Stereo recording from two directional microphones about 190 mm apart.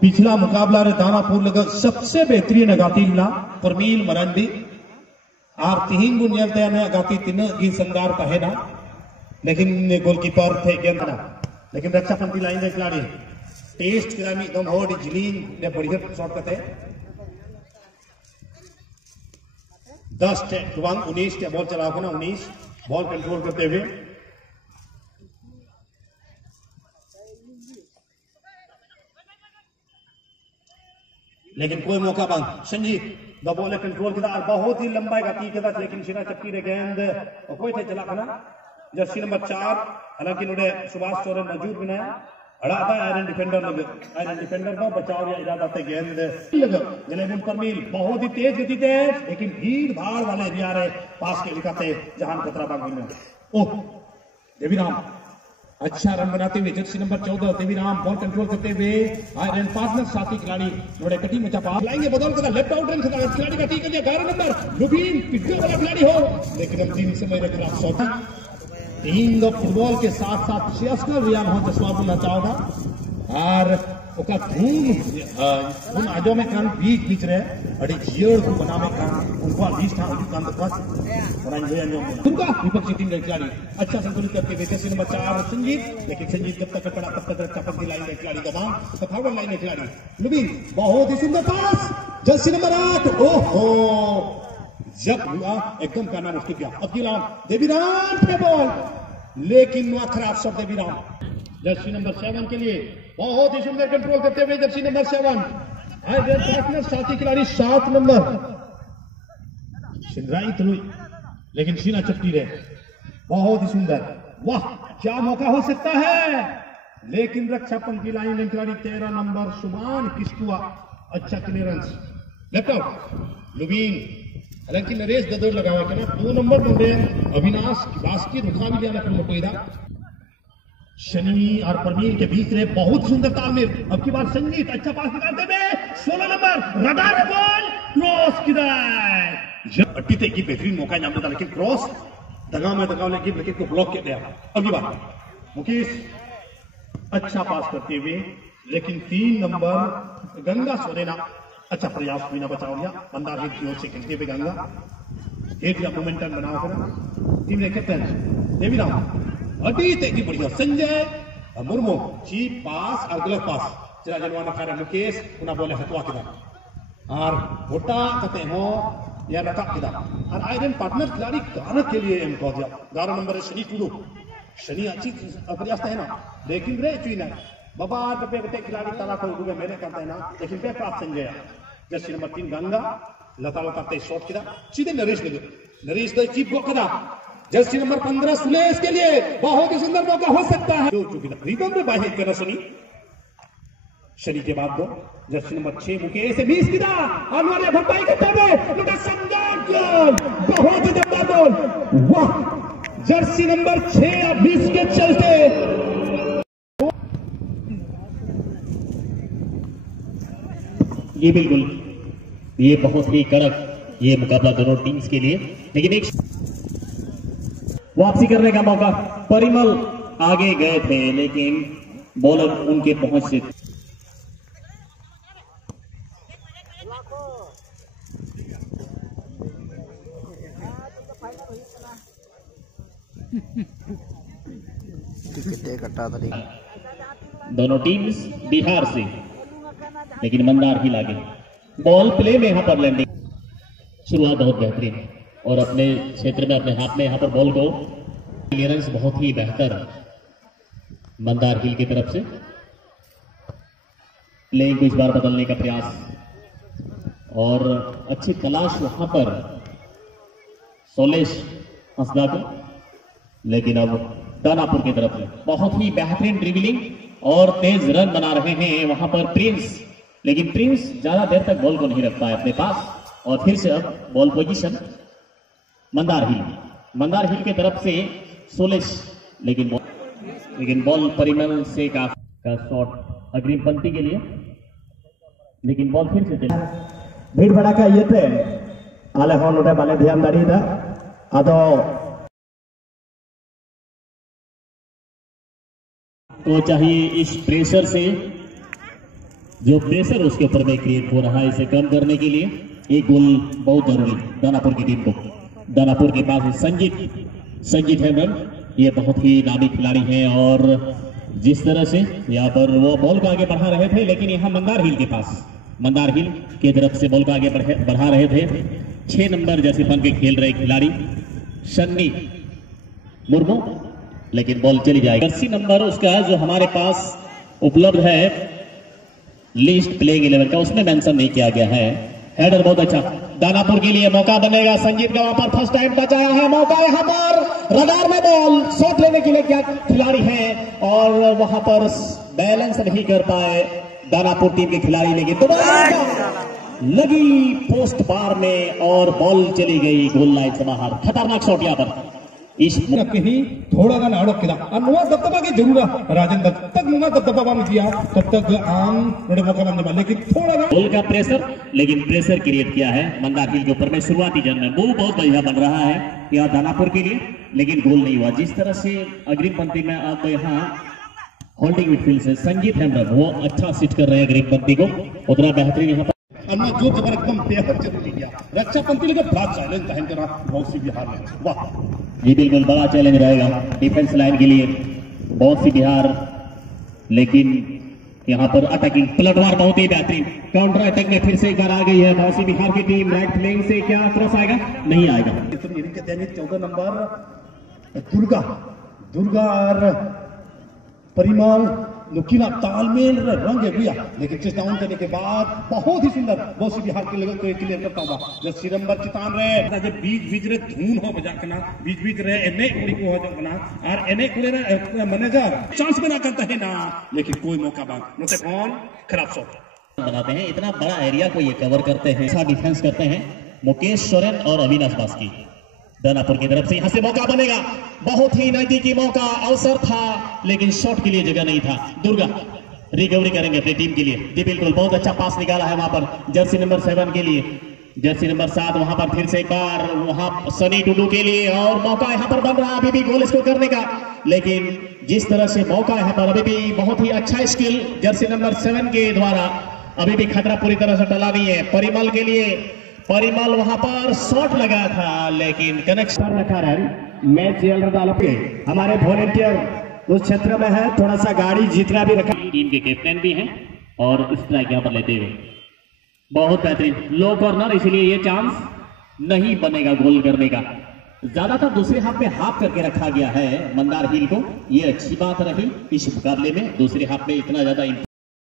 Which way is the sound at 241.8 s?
40° right (ahead or behind).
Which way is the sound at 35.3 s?
Centre (ahead or behind).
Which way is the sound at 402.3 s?
10° right (ahead or behind).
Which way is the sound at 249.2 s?
25° right (ahead or behind).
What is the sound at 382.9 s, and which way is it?
A man's voice, 10° left (ahead or behind).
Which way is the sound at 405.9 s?
40° right (ahead or behind).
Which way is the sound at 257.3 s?
15° right (ahead or behind).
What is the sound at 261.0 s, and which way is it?
A man's voice, centre (ahead or behind).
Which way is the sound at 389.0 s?
55° left (ahead or behind).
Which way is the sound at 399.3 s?
30° right (ahead or behind).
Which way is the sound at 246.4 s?
30° right (ahead or behind).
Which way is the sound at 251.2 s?
25° right (ahead or behind).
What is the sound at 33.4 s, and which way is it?
A man's voice, 10° left (ahead or behind).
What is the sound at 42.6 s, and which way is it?
A man's voice, 5° left (ahead or behind).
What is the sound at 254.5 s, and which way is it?
A man's voice, 15° right (ahead or behind).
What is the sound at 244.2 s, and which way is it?
A man's voice, 50° right (ahead or behind).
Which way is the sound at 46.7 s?
Centre (ahead or behind).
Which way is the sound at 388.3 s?
10° left (ahead or behind).